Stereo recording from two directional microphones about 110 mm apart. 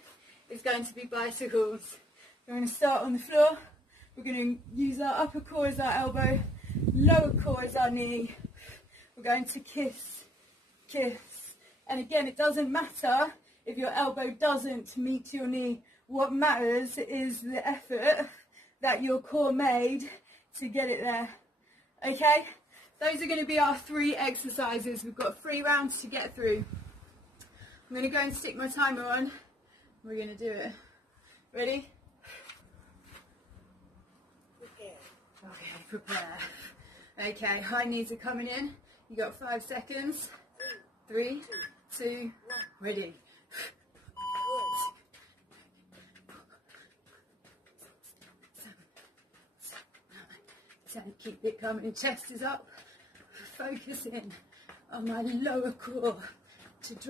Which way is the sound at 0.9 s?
Centre (ahead or behind).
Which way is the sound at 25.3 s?
25° right (ahead or behind).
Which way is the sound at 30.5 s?
30° right (ahead or behind).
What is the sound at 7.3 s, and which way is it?
A woman's voice, 20° left (ahead or behind).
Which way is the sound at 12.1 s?
20° left (ahead or behind).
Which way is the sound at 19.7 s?
20° left (ahead or behind).